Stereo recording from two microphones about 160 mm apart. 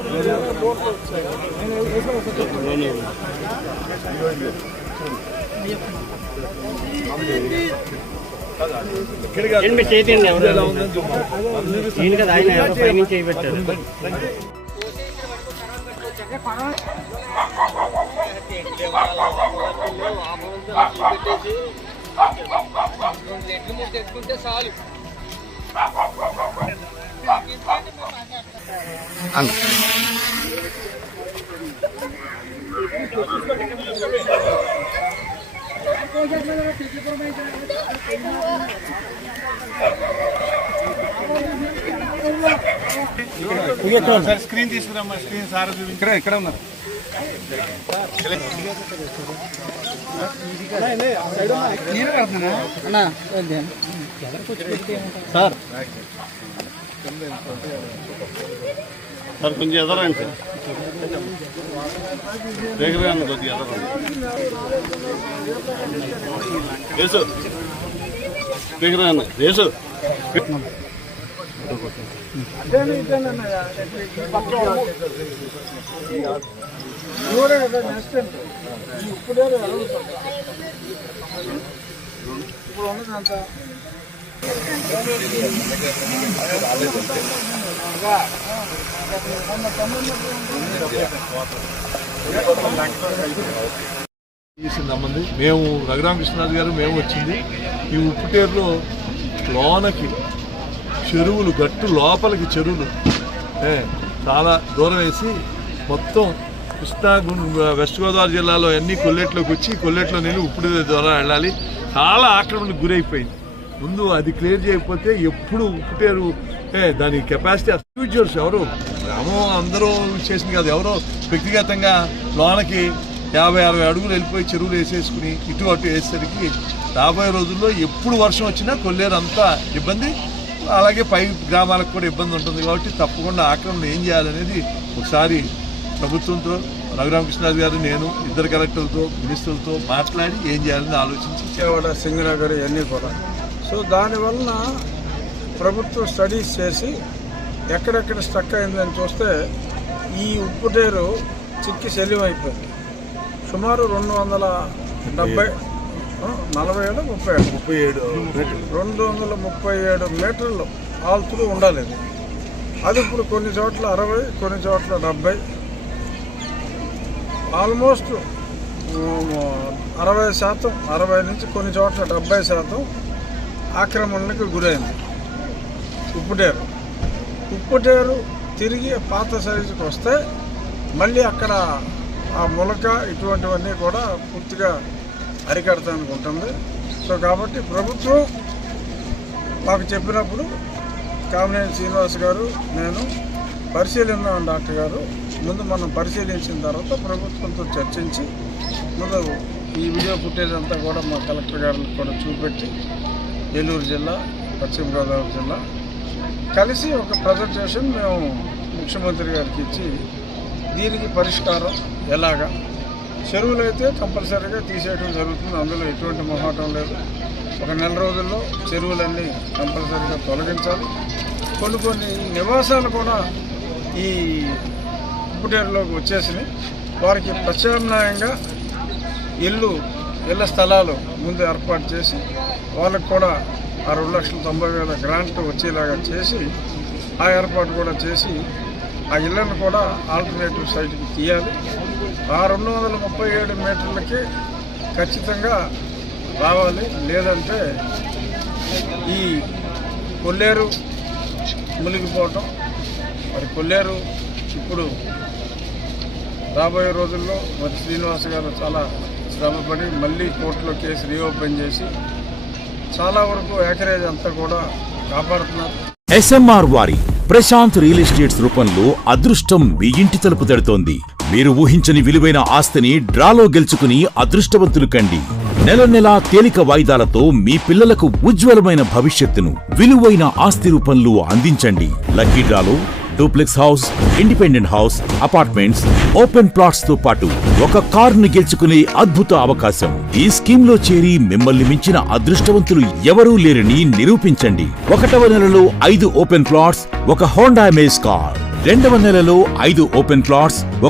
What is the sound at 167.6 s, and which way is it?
Speech, 20° left (ahead or behind).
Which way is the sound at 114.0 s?
20° left (ahead or behind).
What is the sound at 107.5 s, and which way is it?
Speech, 5° left (ahead or behind).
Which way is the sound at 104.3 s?
20° left (ahead or behind).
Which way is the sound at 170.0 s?
20° left (ahead or behind).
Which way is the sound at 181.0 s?
25° left (ahead or behind).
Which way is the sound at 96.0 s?
20° left (ahead or behind).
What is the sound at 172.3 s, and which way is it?
Speech, 25° left (ahead or behind).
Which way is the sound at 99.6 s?
15° left (ahead or behind).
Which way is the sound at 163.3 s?
20° left (ahead or behind).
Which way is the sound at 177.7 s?
20° left (ahead or behind).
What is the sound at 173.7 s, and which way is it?
Speech, 20° left (ahead or behind).